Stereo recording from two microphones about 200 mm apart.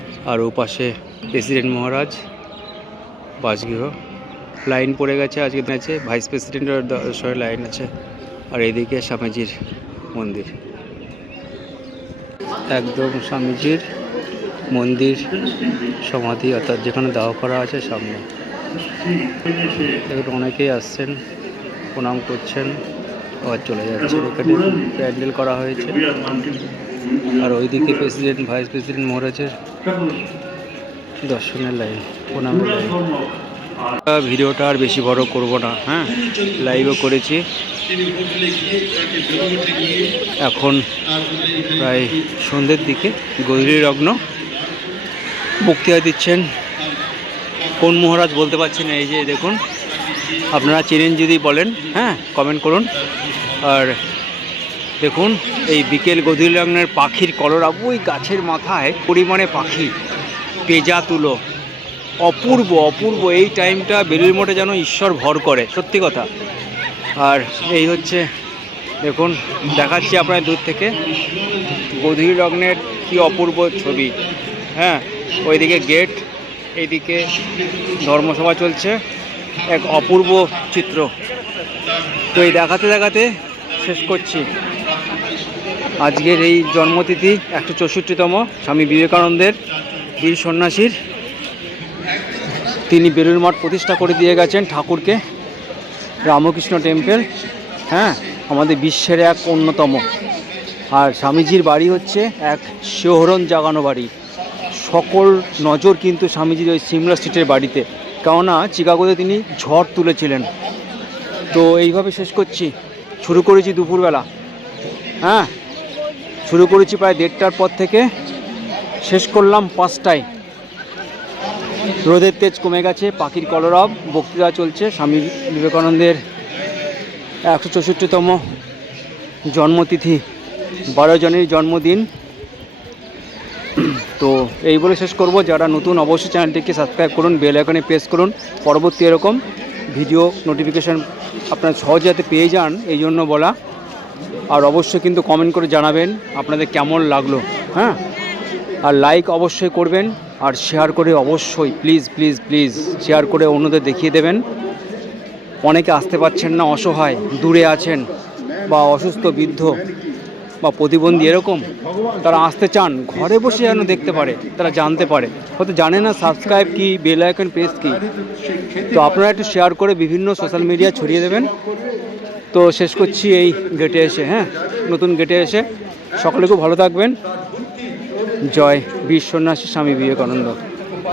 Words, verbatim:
আর ও পাশে প্রেসিডেন্ট মহারাজ বাসগৃহ। লাইন পড়ে গেছে আজকে আছে, ভাইস প্রেসিডেন্টের সঙ্গে লাইন আছে। আর এদিকে স্বামীজির মন্দির, একদম স্বামীজির মন্দির সমাধি অর্থাৎ যেখানে দাহ করা আছে সামনে। এখানে অনেকেই আসছেন, প্রণাম করছেন, আবার চলে যাচ্ছেন। এখানে প্যান্ডেল করা হয়েছে। আর ওইদিকে প্রেসিডেন্ট ভাইস প্রেসিডেন্ট মহারাজের দর্শনের লাইন, প্রণামের লাইন। ভিডিওটা আর বেশি বড় করব না, হ্যাঁ লাইভও করেছি। এখন প্রায় সন্ধ্যের দিকে গৌরী লগ্ন। বক্তৃতা দিচ্ছেন কোন মহারাজ বলতে পারছি না, এই যে দেখুন, আপনারা চেনেন যদি বলেন, হ্যাঁ কমেন্ট করুন। আর দেখুন এই বিকেল গৌরী লগ্নের পাখির কলরব, ওই গাছের মাথায় পরিমাণে পাখি, পেজা তুলো, অপূর্ব অপূর্ব। এই টাইমটা বেলুড় মঠে যেন ঈশ্বর ভর করে, সত্যি কথা। আর এই হচ্ছে দেখুন, দেখাচ্ছি আপনার দূর থেকে গৌরী লগ্নের কি অপূর্ব ছবি। হ্যাঁ ওইদিকে গেট, এইদিকে ধর্মসভা চলছে, এক অপূর্ব চিত্র। তো এই দেখাতে দেখাতে শেষ করছি আজকের এই জন্মতিথি একশো চৌষট্টিতম স্বামী বিবেকানন্দের, বীর সন্ন্যাসীর। তিনি বেলুড় মঠ প্রতিষ্ঠা করে দিয়ে গেছেন ঠাকুরকে, রামকৃষ্ণ টেম্পল, হ্যাঁ আমাদের বিশ্বের এক অন্যতম। আর স্বামীজির বাড়ি হচ্ছে এক শিহরণ জাগানো বাড়ি। সকল নজর কিন্তু স্বামীজির ওই সিমলা স্ট্রিটের বাড়িতে, কেননা চিকাগোতে তিনি ঝড় তুলেছিলেন। তো এইভাবে শেষ করছি। শুরু করেছি দুপুরবেলা, হ্যাঁ শুরু করেছি প্রায় দেড়টার পর থেকে, শেষ করলাম পাঁচটায়। রোদের তেজ কমে গেছে, পাখির কলরব, বক্তৃতা চলছে স্বামী বিবেকানন্দের একশো চৌষট্টিতম জন্মতিথি, বারো জনের জন্মদিন। তো এই বলে শেষ করব। যারা নতুন অবশ্যই চ্যানেলটিকে সাবস্ক্রাইব করুন, বেল আইকনে প্রেস করুন, পরবর্তী এরকম ভিডিও নোটিফিকেশান আপনারা সহজে যাতে পেয়ে যান, এই জন্য বলা। আর অবশ্যই কিন্তু কমেন্ট করে জানাবেন আপনাদের কেমন লাগলো, হ্যাঁ আর লাইক অবশ্যই করবেন। আর শেয়ার করে অবশ্যই প্লিজ প্লিজ প্লিজ শেয়ার করে অন্যদের দেখিয়ে দেবেন। অনেকে আসতে পারছেন না, অসহায়, দূরে আছেন, বা অসুস্থ, বৃদ্ধ বা প্রতিবন্ধী এরকম, তারা আসতে চান, ঘরে বসে যেন দেখতে পারে, তারা জানতে পারে, হয়তো জানে না সাবস্ক্রাইব কি, বেল আইকন প্রেস কি। তো আপনারা একটু শেয়ার করে বিভিন্ন সোশ্যাল মিডিয়া ছড়িয়ে দেবেন। তো শেষ করছি এই গেটে এসে, হ্যাঁ নতুন গেটে এসে। সকলে খুব ভালো থাকবেন। জয় বীর সন্ন্যাসী স্বামী বিবেকানন্দ।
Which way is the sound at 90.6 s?
Centre (ahead or behind).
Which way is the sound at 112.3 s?
Centre (ahead or behind).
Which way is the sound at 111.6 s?
25° right (ahead or behind).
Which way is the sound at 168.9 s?
10° right (ahead or behind).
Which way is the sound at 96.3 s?
10° right (ahead or behind).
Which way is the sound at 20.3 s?
Centre (ahead or behind).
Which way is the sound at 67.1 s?
Centre (ahead or behind).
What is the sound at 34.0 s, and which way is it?
A man's voice, centre (ahead or behind).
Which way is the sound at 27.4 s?
20° right (ahead or behind).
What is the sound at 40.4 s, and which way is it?
A man's voice, 5° left (ahead or behind).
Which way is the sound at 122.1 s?
20° right (ahead or behind).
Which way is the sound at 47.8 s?
Centre (ahead or behind).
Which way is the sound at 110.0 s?
10° right (ahead or behind).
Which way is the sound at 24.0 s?
Centre (ahead or behind).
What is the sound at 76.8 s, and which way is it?
Speech, 45° left (ahead or behind).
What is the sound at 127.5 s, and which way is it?
Speech, 20° right (ahead or behind).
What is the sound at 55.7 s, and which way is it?
Speech, centre (ahead or behind).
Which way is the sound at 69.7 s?
Centre (ahead or behind).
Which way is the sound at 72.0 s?
5° left (ahead or behind).